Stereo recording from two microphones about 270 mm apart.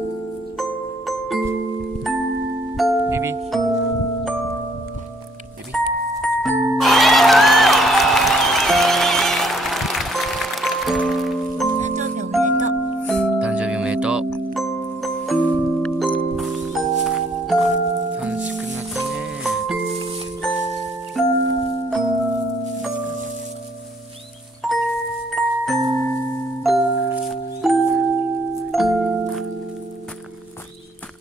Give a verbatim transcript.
Baby. Baby.誕生日おめでとう。誕生日おめでとう。楽しくなったね。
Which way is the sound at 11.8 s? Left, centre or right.
Right.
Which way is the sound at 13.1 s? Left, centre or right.
Centre.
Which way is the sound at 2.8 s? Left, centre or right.
Centre.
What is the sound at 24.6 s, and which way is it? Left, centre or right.
Music, centre.